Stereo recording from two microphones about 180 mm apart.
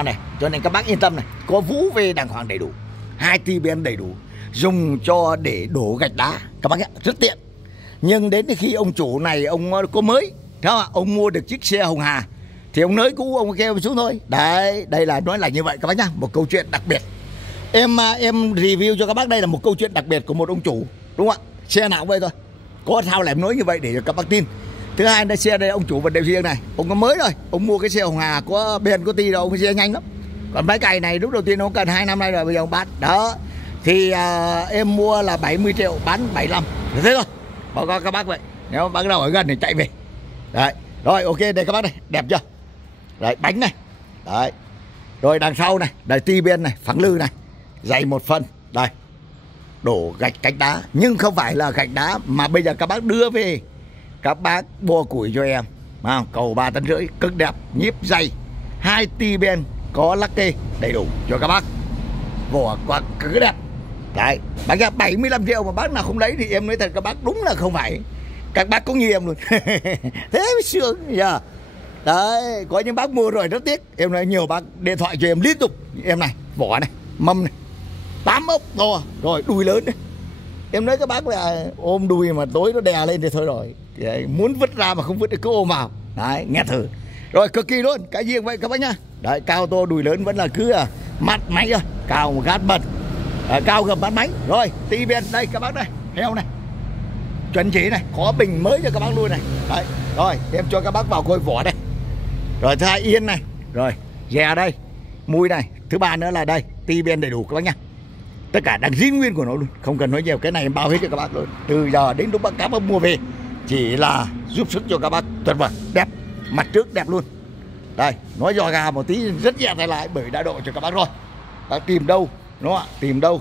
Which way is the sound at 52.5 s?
5° left (ahead or behind).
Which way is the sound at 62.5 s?
15° left (ahead or behind).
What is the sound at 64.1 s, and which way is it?
A man's voice, 5° right (ahead or behind).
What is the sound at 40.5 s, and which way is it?
A man's voice, 15° left (ahead or behind).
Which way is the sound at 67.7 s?
5° left (ahead or behind).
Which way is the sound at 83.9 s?
15° left (ahead or behind).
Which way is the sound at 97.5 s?
Centre (ahead or behind).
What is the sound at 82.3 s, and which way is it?
Speech, 25° left (ahead or behind).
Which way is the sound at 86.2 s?
15° left (ahead or behind).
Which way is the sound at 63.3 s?
30° left (ahead or behind).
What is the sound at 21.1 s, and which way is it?
A man's voice, 20° left (ahead or behind).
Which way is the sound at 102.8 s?
5° left (ahead or behind).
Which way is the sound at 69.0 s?
15° left (ahead or behind).